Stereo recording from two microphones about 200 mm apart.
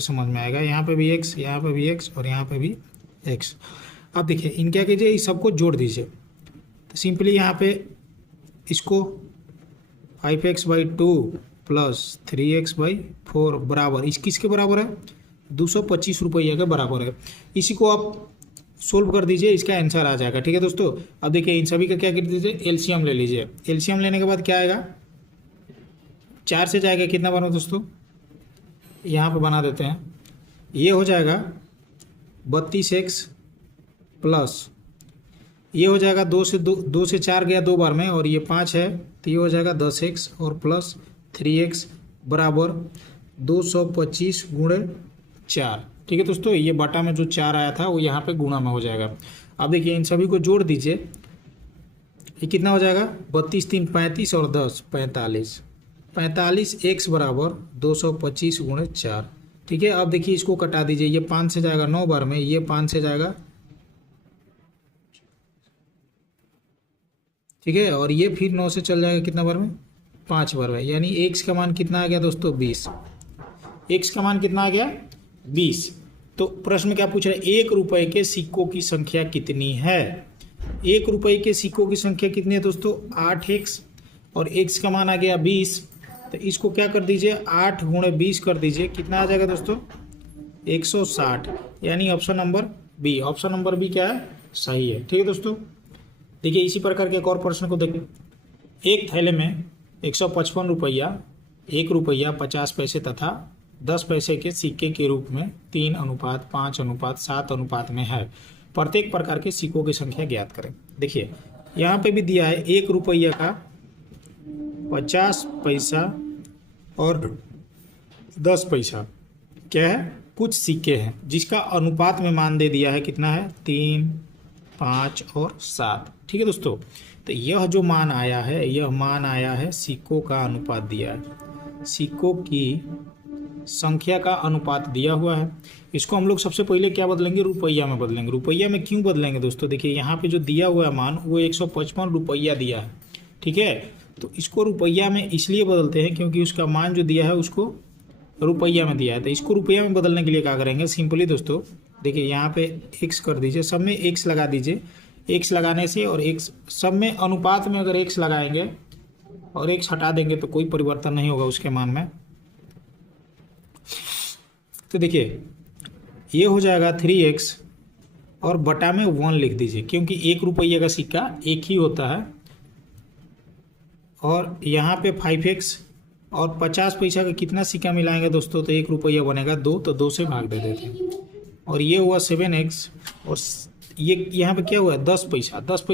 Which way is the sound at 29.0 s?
40° left (ahead or behind).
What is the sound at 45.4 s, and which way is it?
Speech, 40° left (ahead or behind).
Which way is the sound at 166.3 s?
40° left (ahead or behind).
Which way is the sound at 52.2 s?
45° left (ahead or behind).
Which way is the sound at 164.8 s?
40° left (ahead or behind).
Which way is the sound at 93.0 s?
30° left (ahead or behind).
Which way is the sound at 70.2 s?
50° left (ahead or behind).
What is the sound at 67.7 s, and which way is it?
Speech, 45° left (ahead or behind).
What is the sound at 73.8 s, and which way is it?
Speech, 30° left (ahead or behind).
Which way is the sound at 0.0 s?
45° left (ahead or behind).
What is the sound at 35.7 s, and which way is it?
A man's voice, 40° left (ahead or behind).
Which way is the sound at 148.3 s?
30° left (ahead or behind).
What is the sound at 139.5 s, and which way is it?
Speech, 45° left (ahead or behind).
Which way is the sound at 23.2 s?
35° left (ahead or behind).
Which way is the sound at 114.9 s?
40° left (ahead or behind).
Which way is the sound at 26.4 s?
40° left (ahead or behind).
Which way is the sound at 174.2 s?
40° left (ahead or behind).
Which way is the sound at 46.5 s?
35° left (ahead or behind).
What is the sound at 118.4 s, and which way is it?
Speech, 35° left (ahead or behind).